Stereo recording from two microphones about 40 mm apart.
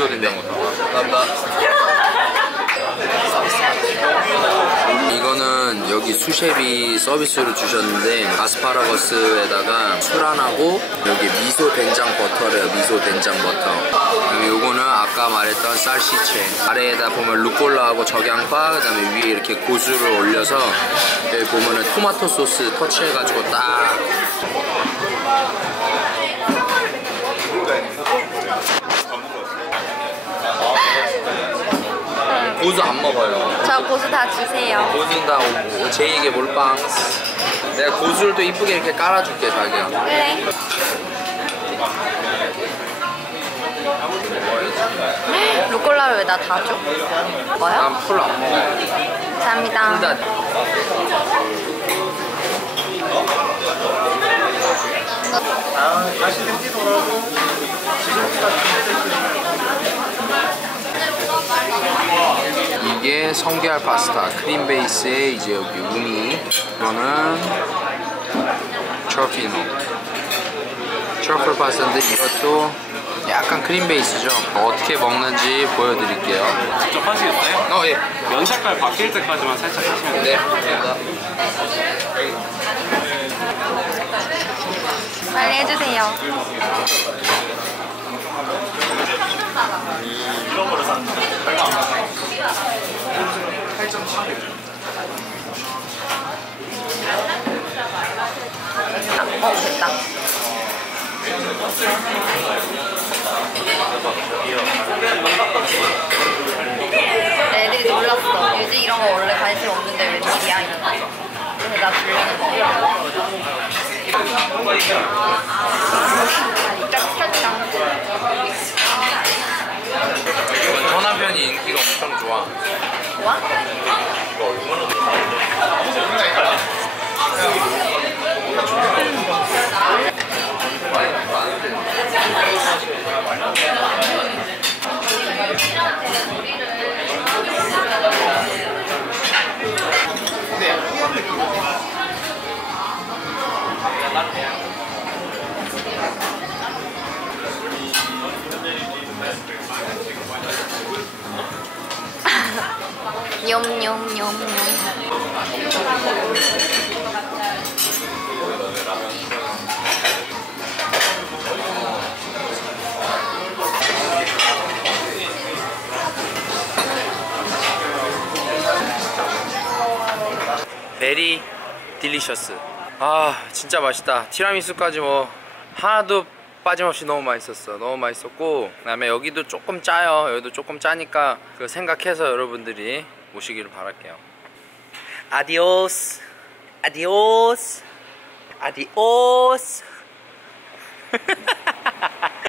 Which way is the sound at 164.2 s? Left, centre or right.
Centre.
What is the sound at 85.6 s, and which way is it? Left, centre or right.
Chatter, centre.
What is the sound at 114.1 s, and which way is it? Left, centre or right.
Speech, centre.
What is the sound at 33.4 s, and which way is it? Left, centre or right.
Speech, centre.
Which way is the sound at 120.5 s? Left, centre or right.
Centre.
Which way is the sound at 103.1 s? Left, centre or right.
Right.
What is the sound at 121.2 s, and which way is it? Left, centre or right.
A man's voice, centre.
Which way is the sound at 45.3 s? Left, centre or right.
Centre.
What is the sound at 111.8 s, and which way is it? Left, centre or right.
Speech, right.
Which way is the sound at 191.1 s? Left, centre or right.
Centre.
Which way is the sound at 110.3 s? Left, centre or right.
Centre.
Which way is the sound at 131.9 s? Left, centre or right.
Centre.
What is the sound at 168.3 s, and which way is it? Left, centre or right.
Music, right.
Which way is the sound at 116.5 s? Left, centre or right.
Right.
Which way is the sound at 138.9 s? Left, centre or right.
Right.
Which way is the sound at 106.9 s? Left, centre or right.
Centre.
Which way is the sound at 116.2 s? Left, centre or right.
Centre.